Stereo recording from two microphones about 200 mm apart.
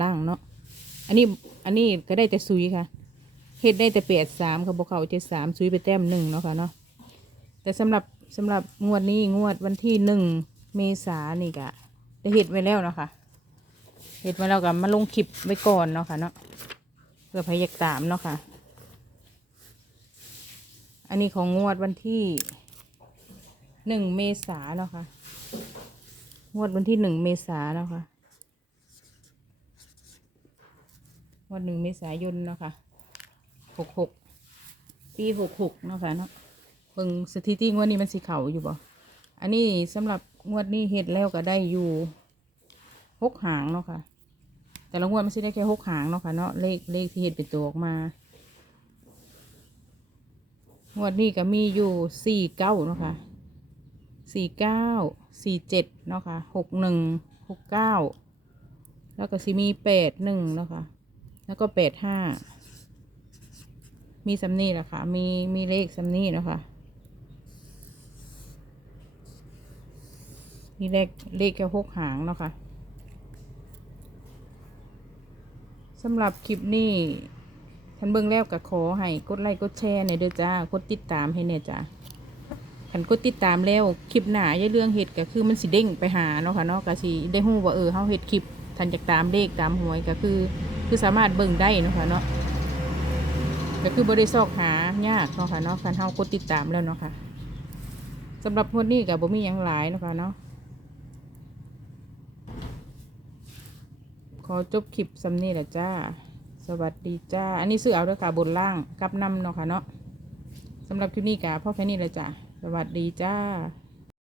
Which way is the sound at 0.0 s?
25° right (ahead or behind).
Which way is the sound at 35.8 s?
25° right (ahead or behind).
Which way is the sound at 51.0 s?
20° right (ahead or behind).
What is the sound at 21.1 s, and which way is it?
Speech, 15° right (ahead or behind).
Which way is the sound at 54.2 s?
25° right (ahead or behind).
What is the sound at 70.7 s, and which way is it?
Speech, 30° right (ahead or behind).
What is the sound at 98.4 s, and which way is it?
Speech, 20° right (ahead or behind).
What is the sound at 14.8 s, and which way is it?
Speech, 30° left (ahead or behind).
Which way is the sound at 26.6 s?
15° right (ahead or behind).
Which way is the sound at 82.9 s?
25° right (ahead or behind).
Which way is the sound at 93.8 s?
20° right (ahead or behind).